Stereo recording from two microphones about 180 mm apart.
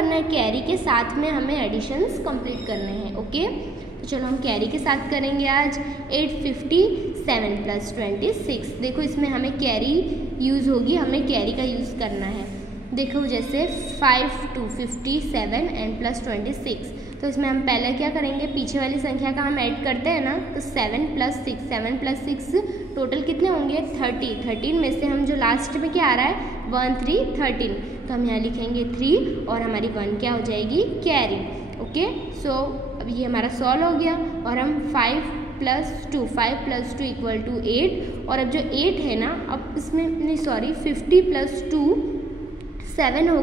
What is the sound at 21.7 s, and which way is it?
A woman's voice, 20° right (ahead or behind).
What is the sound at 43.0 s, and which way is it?
A woman's voice, 20° right (ahead or behind).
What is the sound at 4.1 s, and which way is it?
A woman's voice, 25° right (ahead or behind).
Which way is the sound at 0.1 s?
25° right (ahead or behind).